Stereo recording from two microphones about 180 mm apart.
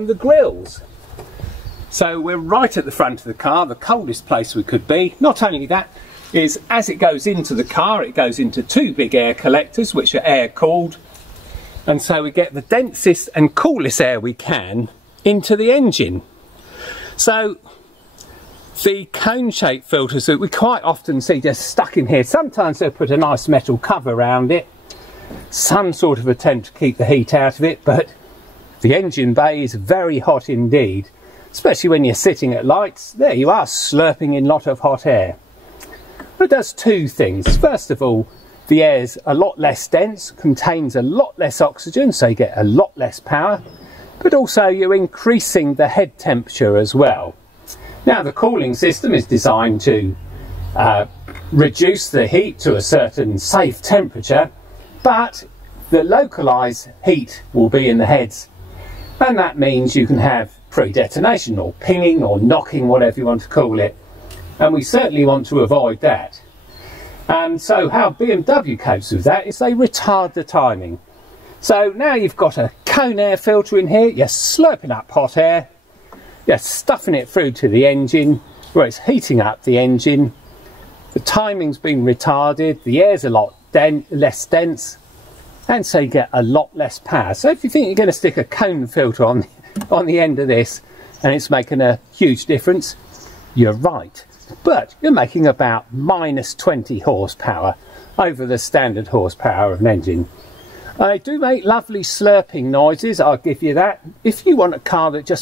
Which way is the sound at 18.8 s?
30° left (ahead or behind).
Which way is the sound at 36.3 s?
20° left (ahead or behind).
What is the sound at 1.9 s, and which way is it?
Speech, 30° right (ahead or behind).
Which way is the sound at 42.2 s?
20° left (ahead or behind).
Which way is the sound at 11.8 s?
25° right (ahead or behind).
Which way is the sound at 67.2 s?
20° left (ahead or behind).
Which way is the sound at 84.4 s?
20° left (ahead or behind).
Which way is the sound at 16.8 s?
25° left (ahead or behind).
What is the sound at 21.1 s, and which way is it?
Speech, 20° left (ahead or behind).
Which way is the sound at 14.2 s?
25° left (ahead or behind).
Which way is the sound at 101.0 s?
25° left (ahead or behind).